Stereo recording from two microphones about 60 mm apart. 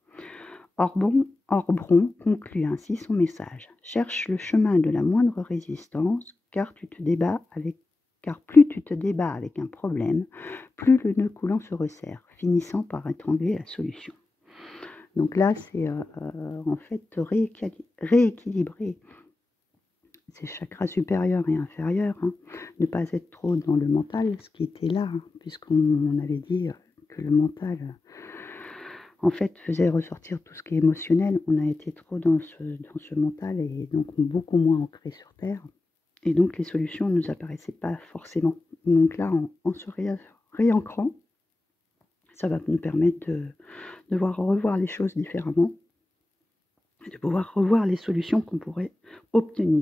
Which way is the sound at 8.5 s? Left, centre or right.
Left.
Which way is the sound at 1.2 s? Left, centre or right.
Left.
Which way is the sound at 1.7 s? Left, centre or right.
Left.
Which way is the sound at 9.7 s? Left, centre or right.
Left.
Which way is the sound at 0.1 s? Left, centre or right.
Centre.